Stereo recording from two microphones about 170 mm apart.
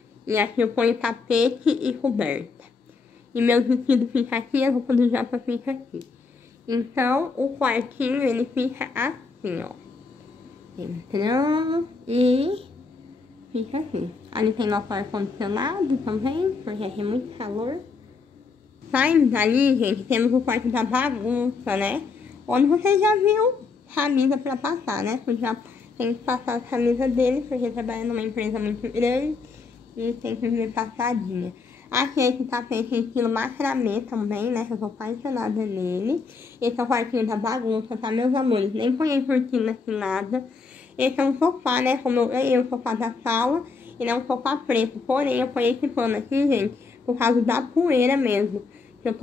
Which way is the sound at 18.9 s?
10° right (ahead or behind).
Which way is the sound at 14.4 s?
25° right (ahead or behind).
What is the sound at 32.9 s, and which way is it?
A woman's voice, 15° right (ahead or behind).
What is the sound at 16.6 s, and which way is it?
A woman's voice, 30° right (ahead or behind).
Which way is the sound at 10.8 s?
25° right (ahead or behind).